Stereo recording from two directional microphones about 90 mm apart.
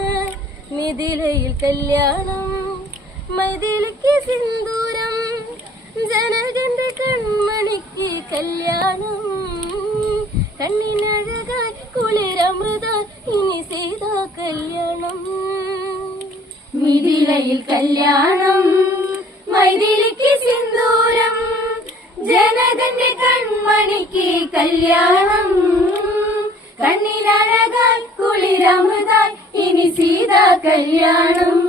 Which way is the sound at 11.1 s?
40° right (ahead or behind).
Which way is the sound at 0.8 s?
45° right (ahead or behind).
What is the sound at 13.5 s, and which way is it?
Female singing, 50° right (ahead or behind).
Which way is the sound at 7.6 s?
45° right (ahead or behind).